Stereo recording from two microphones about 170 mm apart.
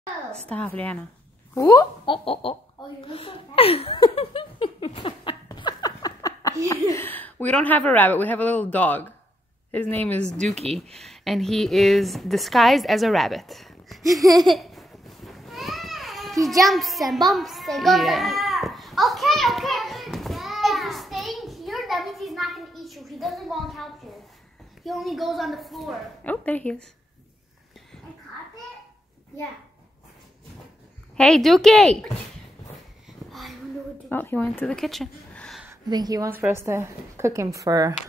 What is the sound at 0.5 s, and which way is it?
A woman's voice, 10° left (ahead or behind).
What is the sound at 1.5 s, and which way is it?
Speech, 20° left (ahead or behind).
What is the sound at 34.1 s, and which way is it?
Speech, 10° left (ahead or behind).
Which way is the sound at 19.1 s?
Centre (ahead or behind).